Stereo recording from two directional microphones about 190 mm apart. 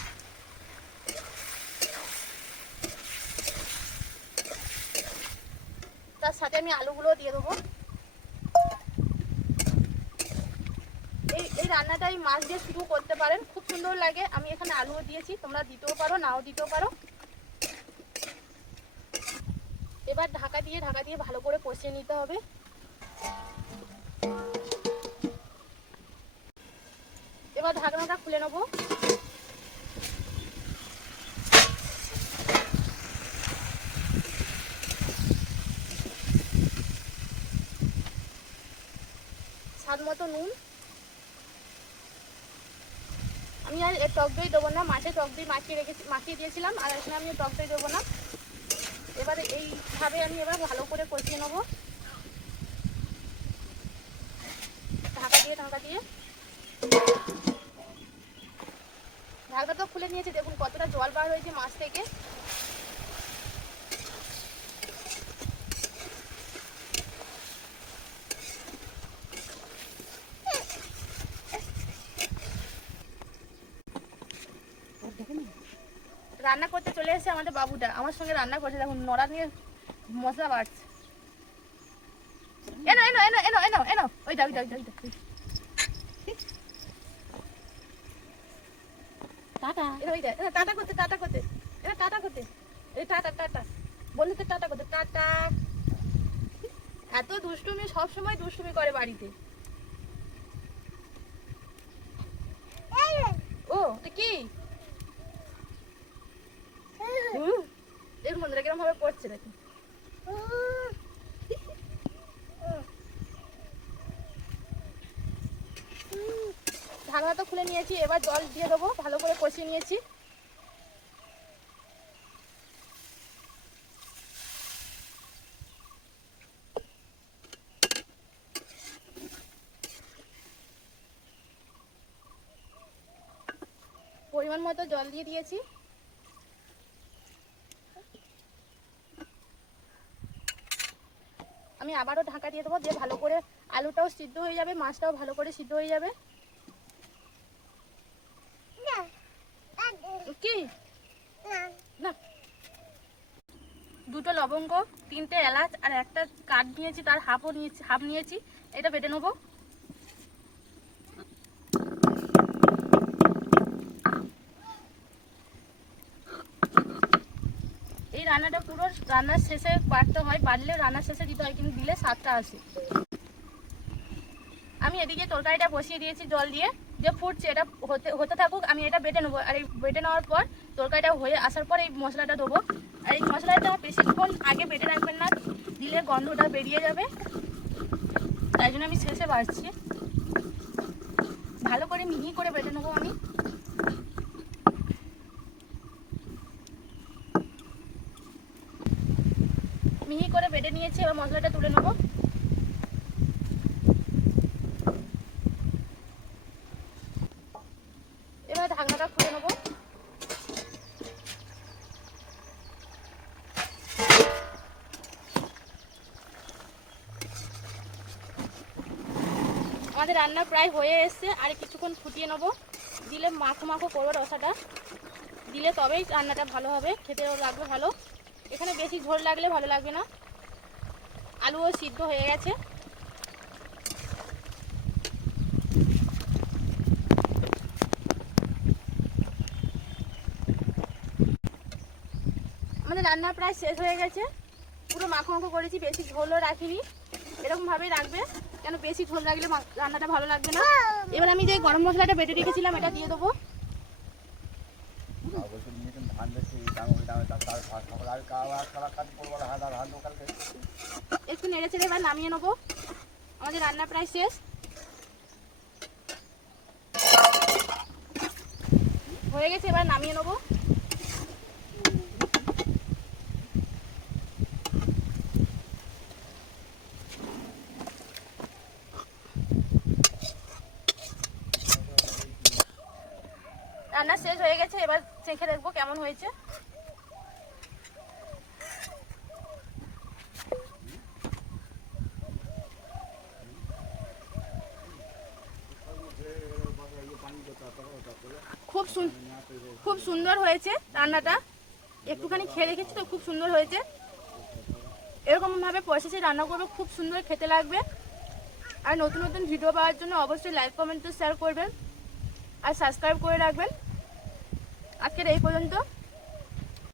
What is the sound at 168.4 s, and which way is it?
Speech, 20° right (ahead or behind).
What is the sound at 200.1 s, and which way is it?
Speech, 20° right (ahead or behind).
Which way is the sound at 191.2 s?
20° right (ahead or behind).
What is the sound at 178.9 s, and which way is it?
Speech, 20° right (ahead or behind).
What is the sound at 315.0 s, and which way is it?
Speech, 15° right (ahead or behind).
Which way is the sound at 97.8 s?
25° right (ahead or behind).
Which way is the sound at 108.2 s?
25° right (ahead or behind).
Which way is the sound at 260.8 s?
5° left (ahead or behind).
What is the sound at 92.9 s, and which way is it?
Speech, 25° right (ahead or behind).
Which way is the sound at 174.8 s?
20° right (ahead or behind).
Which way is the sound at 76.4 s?
10° left (ahead or behind).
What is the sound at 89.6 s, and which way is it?
A woman's voice, 30° right (ahead or behind).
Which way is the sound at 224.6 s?
Centre (ahead or behind).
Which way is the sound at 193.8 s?
15° right (ahead or behind).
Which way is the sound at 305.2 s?
10° right (ahead or behind).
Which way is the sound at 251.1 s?
30° right (ahead or behind).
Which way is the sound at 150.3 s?
25° right (ahead or behind).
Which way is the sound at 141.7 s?
20° right (ahead or behind).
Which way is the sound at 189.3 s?
15° right (ahead or behind).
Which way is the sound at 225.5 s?
30° right (ahead or behind).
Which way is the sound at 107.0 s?
15° right (ahead or behind).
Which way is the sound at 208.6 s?
15° right (ahead or behind).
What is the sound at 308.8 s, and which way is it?
Speech, 15° right (ahead or behind).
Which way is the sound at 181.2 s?
15° right (ahead or behind).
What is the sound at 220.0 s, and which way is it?
Speech, 35° right (ahead or behind).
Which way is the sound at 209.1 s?
5° left (ahead or behind).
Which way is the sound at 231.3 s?
30° right (ahead or behind).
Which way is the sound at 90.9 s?
20° right (ahead or behind).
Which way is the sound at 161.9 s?
15° right (ahead or behind).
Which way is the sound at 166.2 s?
20° right (ahead or behind).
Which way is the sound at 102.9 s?
15° right (ahead or behind).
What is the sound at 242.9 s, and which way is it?
Speech, 15° right (ahead or behind).